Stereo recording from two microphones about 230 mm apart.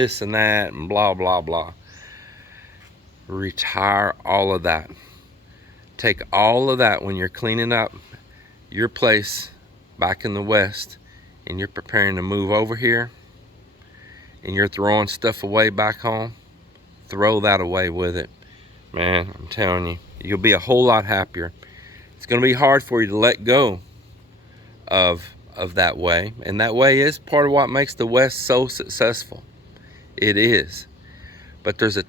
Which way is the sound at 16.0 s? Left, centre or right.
Centre.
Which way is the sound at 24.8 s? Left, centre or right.
Centre.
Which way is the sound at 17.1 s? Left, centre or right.
Centre.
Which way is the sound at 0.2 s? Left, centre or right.
Centre.